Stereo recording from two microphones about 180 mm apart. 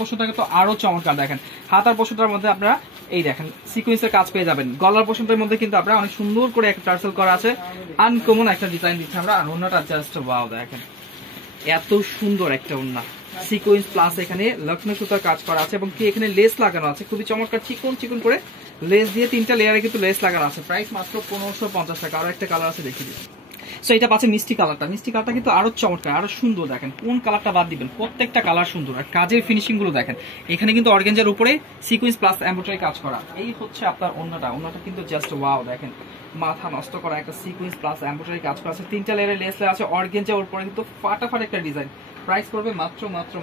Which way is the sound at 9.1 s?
45° right (ahead or behind).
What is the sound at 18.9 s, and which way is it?
Speech, 60° right (ahead or behind).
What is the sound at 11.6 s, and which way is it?
Speech, 55° right (ahead or behind).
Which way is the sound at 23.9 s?
50° right (ahead or behind).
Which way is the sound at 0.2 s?
60° right (ahead or behind).